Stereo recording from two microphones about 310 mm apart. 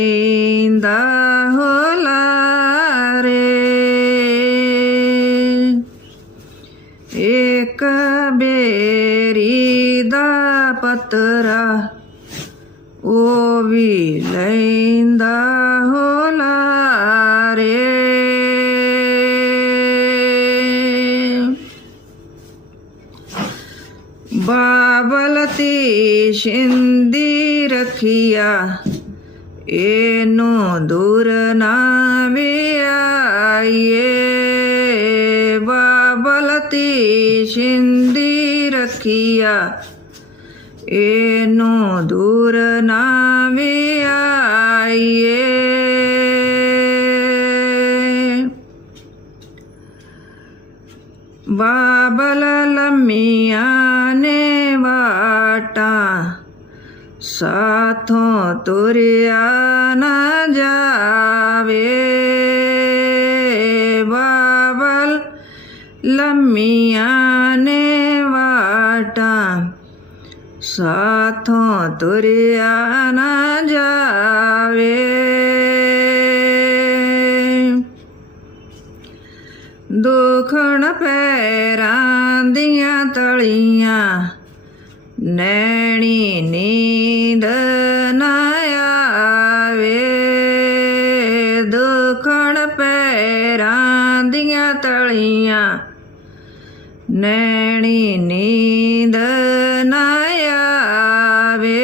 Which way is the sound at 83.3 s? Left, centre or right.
Right.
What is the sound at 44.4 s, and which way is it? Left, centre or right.
Mantra, right.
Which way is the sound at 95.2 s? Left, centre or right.
Right.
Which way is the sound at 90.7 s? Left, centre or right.
Right.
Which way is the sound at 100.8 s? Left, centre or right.
Right.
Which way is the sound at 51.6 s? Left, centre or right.
Right.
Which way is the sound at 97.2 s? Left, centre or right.
Right.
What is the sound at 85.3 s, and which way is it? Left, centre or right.
Mantra, right.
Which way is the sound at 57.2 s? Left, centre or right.
Right.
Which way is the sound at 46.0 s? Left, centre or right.
Right.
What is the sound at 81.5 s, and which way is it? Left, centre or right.
Mantra, right.